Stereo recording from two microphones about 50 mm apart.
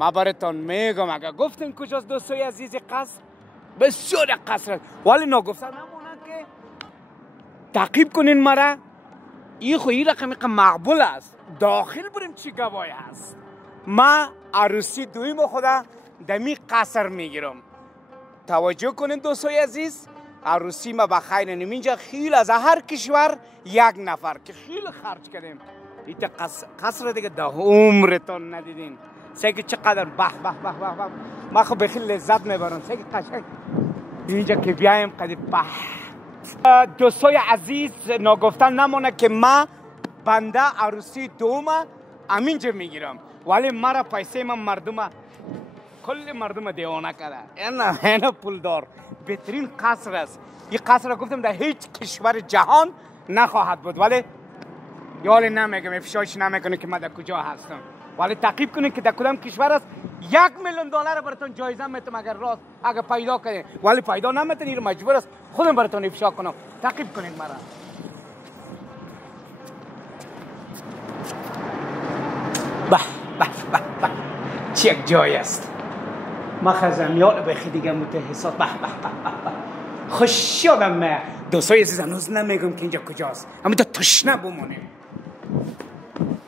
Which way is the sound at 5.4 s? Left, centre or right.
Left.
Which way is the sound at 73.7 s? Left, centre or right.
Right.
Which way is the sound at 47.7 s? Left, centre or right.
Right.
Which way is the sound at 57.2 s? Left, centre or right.
Right.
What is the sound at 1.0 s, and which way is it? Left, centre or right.
Speech, centre.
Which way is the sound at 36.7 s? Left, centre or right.
Right.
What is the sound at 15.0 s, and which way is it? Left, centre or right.
Speech, left.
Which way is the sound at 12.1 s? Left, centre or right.
Left.